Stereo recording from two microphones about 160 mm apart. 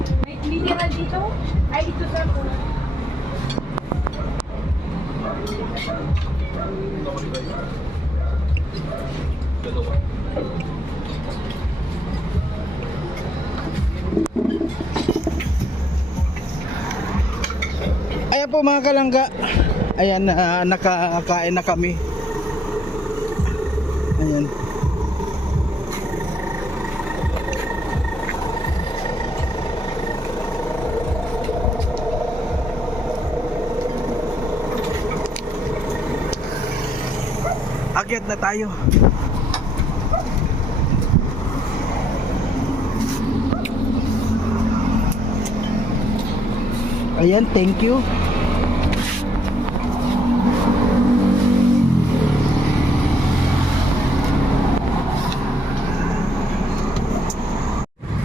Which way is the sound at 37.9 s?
10° left (ahead or behind).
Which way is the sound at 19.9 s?
50° left (ahead or behind).